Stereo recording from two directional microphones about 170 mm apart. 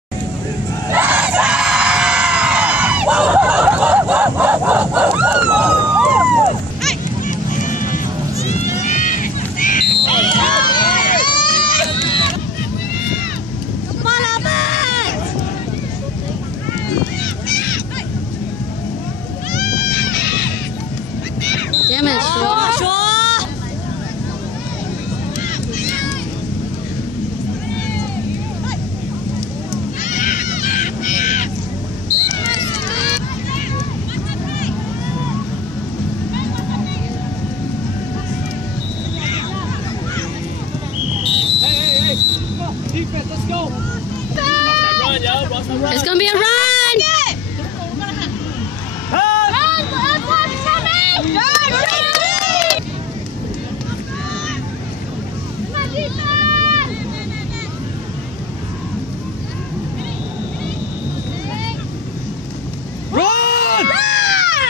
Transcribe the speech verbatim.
姐妹说说。 It's gonna be a run!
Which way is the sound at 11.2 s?
30° left (ahead or behind).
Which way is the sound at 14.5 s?
90° left.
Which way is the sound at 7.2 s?
50° left (ahead or behind).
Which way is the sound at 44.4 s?
55° left (ahead or behind).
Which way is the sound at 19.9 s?
65° left (ahead or behind).